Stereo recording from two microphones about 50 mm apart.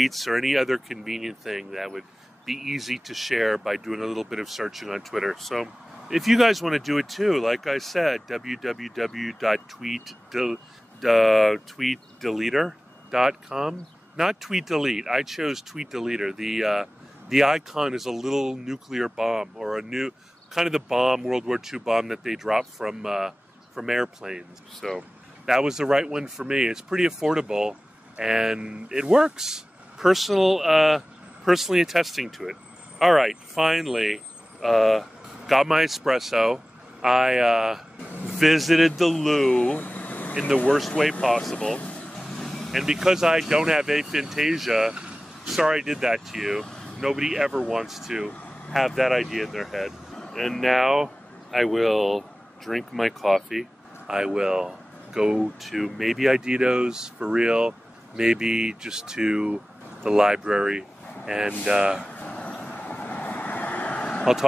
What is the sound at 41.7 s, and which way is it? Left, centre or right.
Vehicle, left.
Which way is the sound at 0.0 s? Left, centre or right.
Centre.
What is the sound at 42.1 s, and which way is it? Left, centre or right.
Vehicle, centre.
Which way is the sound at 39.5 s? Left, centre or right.
Left.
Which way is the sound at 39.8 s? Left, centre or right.
Left.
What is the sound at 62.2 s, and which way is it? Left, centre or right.
Vehicle, left.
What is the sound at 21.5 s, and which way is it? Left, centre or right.
Speech, centre.